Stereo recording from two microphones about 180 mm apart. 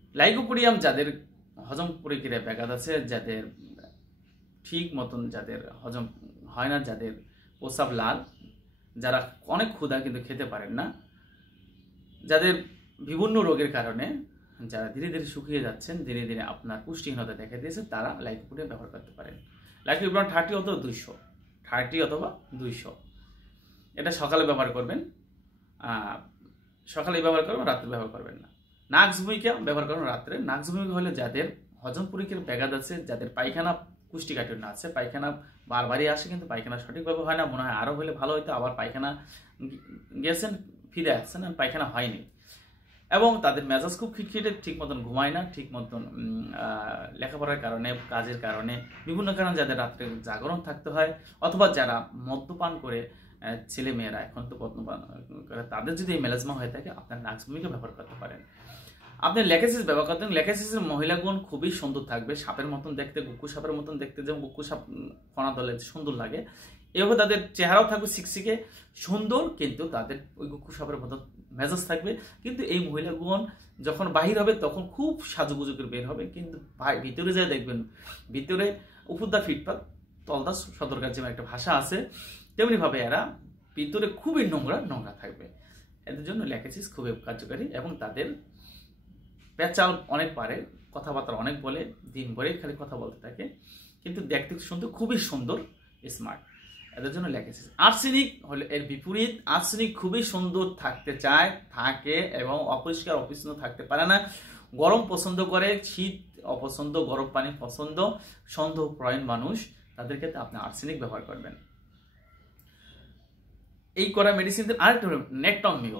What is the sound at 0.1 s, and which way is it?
Speech, 10° right (ahead or behind).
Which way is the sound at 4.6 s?
10° right (ahead or behind).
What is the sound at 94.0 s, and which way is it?
Speech, 10° right (ahead or behind).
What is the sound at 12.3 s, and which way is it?
Speech, 10° right (ahead or behind).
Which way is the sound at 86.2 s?
10° right (ahead or behind).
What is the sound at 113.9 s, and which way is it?
Speech, 10° right (ahead or behind).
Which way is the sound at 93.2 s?
10° right (ahead or behind).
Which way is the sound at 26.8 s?
10° right (ahead or behind).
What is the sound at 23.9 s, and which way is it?
Speech, 10° right (ahead or behind).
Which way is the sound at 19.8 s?
10° right (ahead or behind).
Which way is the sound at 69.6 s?
10° right (ahead or behind).